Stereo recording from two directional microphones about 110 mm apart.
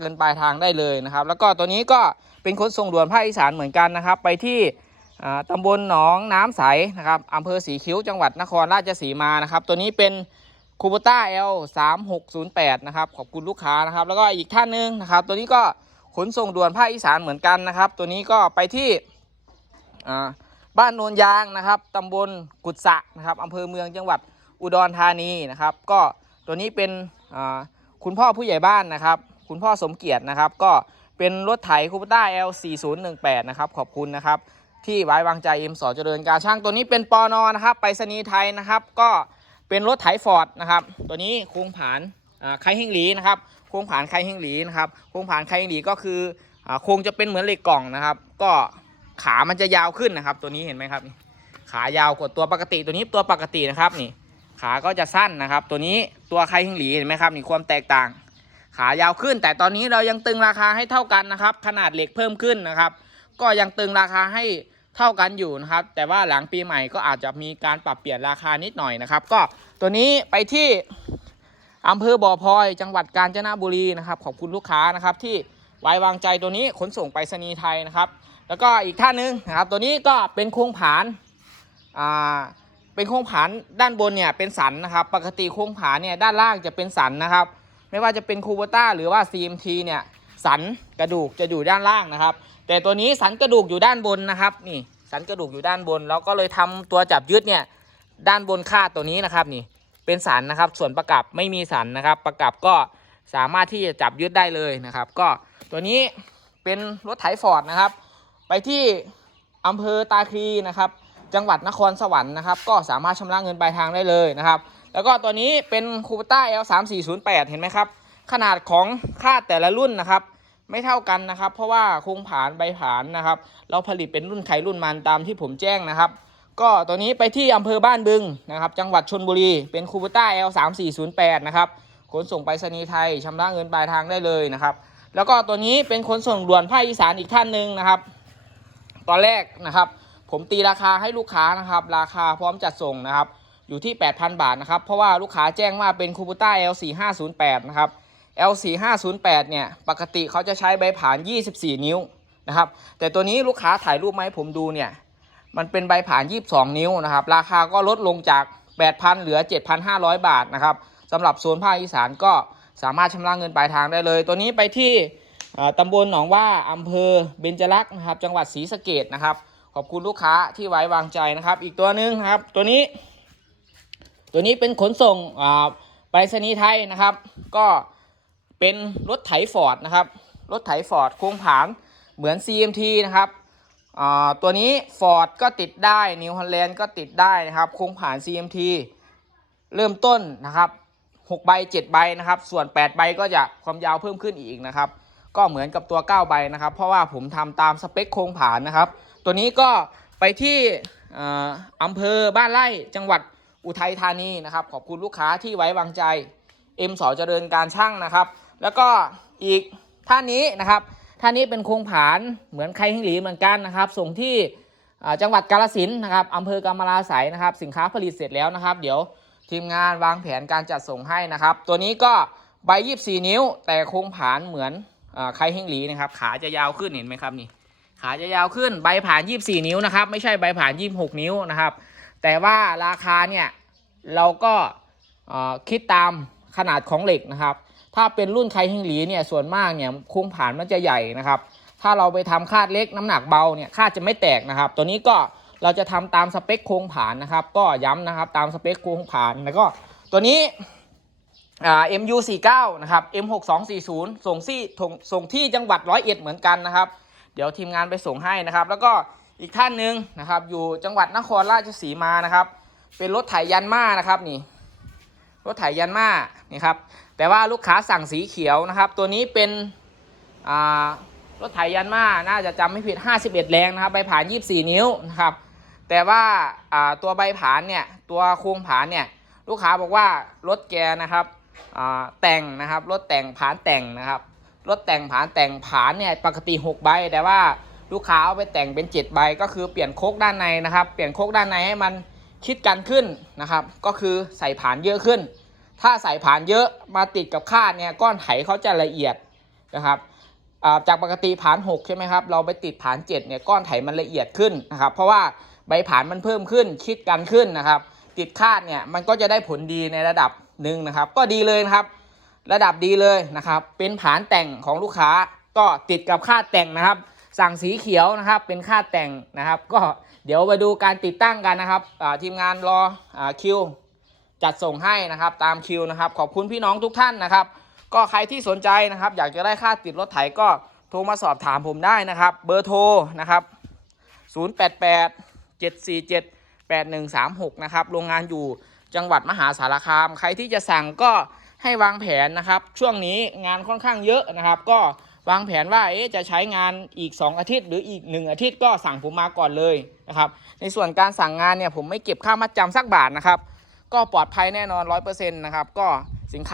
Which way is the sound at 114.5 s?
35° right (ahead or behind).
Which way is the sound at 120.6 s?
30° right (ahead or behind).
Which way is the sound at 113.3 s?
65° right (ahead or behind).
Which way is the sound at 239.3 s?
30° right (ahead or behind).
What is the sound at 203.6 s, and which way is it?
Speech, 30° right (ahead or behind).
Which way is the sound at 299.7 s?
55° right (ahead or behind).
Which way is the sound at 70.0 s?
30° right (ahead or behind).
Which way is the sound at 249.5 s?
60° right (ahead or behind).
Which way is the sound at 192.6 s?
10° right (ahead or behind).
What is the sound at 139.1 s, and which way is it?
Speech, 30° right (ahead or behind).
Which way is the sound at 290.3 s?
10° right (ahead or behind).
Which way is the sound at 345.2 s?
55° right (ahead or behind).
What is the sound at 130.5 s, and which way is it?
Speech, 55° right (ahead or behind).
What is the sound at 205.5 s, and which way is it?
Speech, 60° right (ahead or behind).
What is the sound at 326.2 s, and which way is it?
A man's voice, centre (ahead or behind).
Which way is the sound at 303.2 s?
45° right (ahead or behind).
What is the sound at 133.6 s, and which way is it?
Speech, 50° right (ahead or behind).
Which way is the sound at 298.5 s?
30° right (ahead or behind).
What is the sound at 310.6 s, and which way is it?
Speech, 30° right (ahead or behind).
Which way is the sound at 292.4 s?
40° right (ahead or behind).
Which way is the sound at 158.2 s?
25° right (ahead or behind).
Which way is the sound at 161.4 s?
30° right (ahead or behind).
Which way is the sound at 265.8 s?
Centre (ahead or behind).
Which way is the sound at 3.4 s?
5° right (ahead or behind).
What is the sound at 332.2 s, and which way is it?
Speech, 20° right (ahead or behind).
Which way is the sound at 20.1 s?
25° right (ahead or behind).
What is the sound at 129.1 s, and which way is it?
Speech, 45° right (ahead or behind).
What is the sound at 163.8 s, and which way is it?
Speech, 25° right (ahead or behind).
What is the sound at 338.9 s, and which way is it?
Speech, 50° right (ahead or behind).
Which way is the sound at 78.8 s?
20° right (ahead or behind).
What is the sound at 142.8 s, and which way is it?
Speech, 35° right (ahead or behind).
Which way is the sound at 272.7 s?
30° right (ahead or behind).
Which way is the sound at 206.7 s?
45° right (ahead or behind).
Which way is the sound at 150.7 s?
65° right (ahead or behind).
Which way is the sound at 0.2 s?
50° right (ahead or behind).